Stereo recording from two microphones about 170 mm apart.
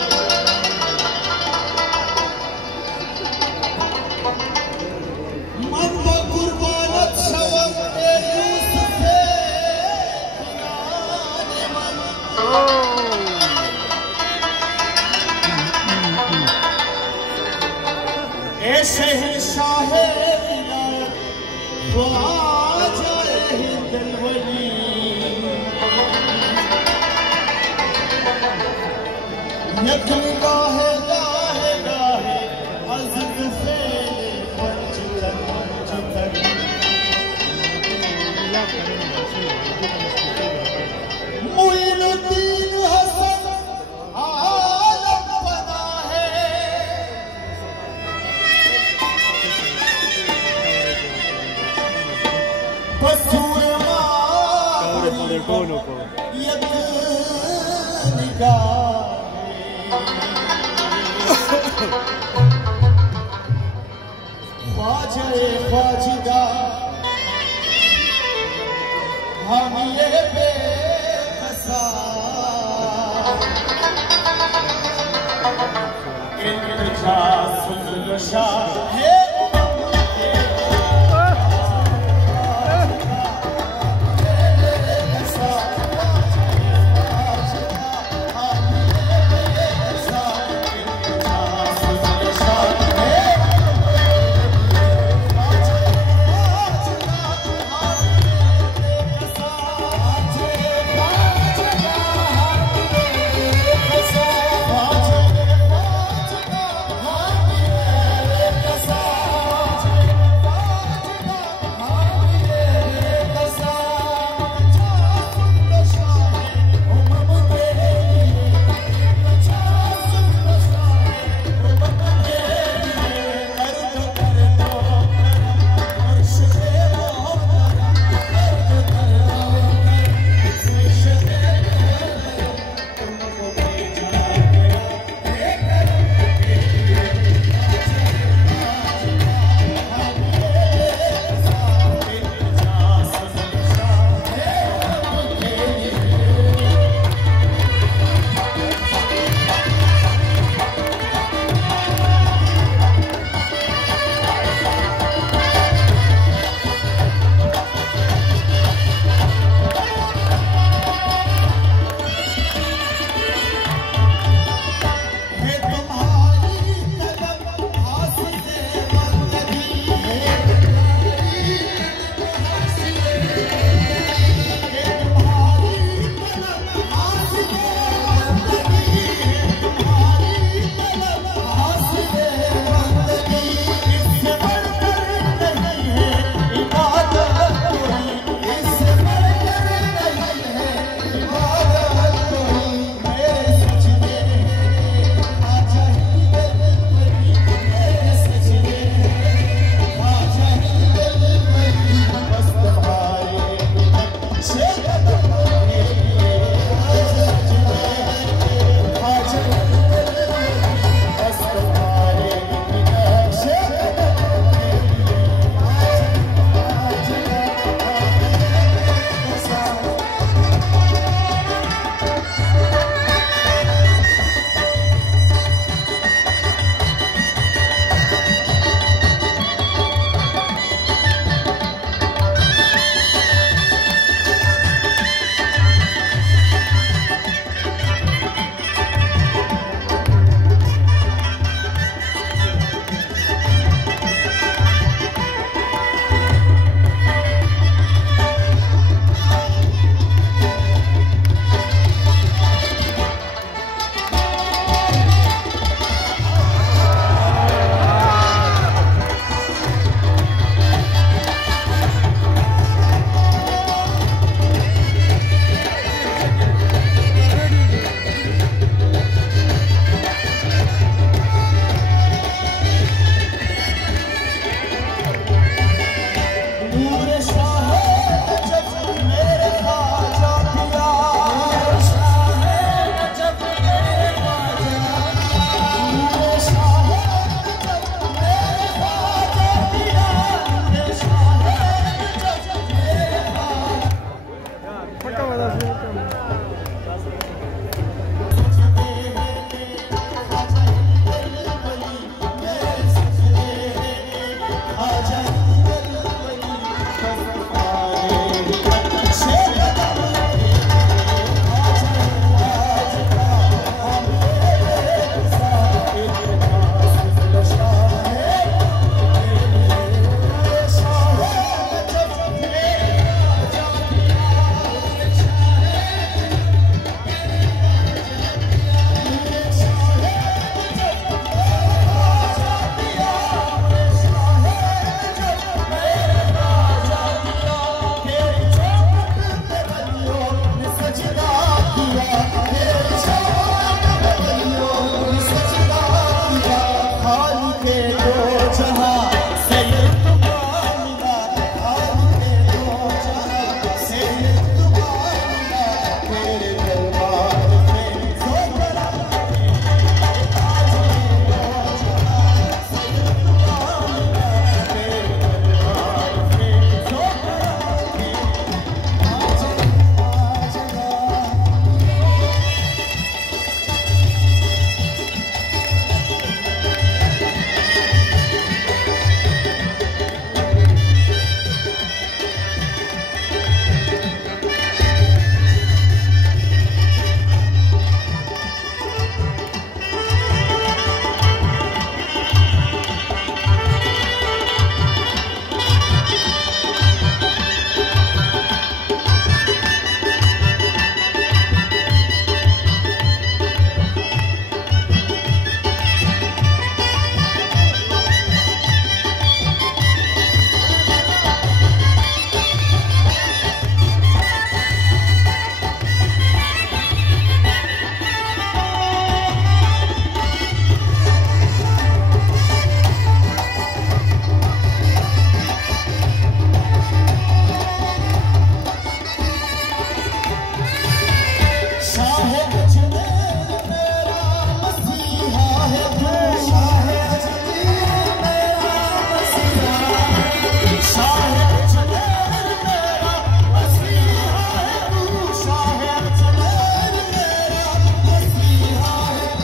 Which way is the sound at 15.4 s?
5° right (ahead or behind).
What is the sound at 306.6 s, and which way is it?
Music, 20° left (ahead or behind).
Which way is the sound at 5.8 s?
45° left (ahead or behind).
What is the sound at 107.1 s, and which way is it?
Music, 25° left (ahead or behind).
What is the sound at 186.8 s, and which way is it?
Music, 5° right (ahead or behind).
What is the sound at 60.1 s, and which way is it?
Music, 20° right (ahead or behind).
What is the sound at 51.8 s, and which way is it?
Music, 25° right (ahead or behind).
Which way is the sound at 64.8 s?
20° right (ahead or behind).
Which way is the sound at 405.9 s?
15° right (ahead or behind).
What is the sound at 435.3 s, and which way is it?
Music, 25° left (ahead or behind).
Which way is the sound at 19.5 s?
25° left (ahead or behind).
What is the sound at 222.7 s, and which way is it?
Music, 20° left (ahead or behind).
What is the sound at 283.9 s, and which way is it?
Music, 10° left (ahead or behind).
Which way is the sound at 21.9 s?
50° left (ahead or behind).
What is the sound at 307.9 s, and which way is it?
Music, 20° left (ahead or behind).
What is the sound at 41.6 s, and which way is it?
Music, 50° left (ahead or behind).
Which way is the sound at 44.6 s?
25° left (ahead or behind).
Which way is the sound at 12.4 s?
20° left (ahead or behind).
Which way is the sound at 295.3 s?
15° left (ahead or behind).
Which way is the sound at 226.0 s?
20° left (ahead or behind).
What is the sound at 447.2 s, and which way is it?
Music, 40° left (ahead or behind).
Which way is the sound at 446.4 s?
25° left (ahead or behind).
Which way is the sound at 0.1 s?
20° left (ahead or behind).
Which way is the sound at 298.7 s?
10° left (ahead or behind).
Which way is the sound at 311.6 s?
15° left (ahead or behind).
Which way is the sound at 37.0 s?
55° left (ahead or behind).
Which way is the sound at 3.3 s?
30° left (ahead or behind).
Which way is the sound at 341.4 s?
20° right (ahead or behind).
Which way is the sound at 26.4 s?
60° left (ahead or behind).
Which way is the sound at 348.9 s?
5° right (ahead or behind).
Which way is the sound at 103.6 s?
30° left (ahead or behind).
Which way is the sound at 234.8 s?
5° left (ahead or behind).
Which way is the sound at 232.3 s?
25° left (ahead or behind).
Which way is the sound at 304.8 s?
15° left (ahead or behind).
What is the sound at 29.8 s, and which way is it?
Music, 45° left (ahead or behind).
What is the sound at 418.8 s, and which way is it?
Music, 5° right (ahead or behind).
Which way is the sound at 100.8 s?
35° left (ahead or behind).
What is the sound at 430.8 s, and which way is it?
Music, 45° left (ahead or behind).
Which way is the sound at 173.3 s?
55° left (ahead or behind).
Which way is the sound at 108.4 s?
30° left (ahead or behind).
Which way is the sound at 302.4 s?
20° left (ahead or behind).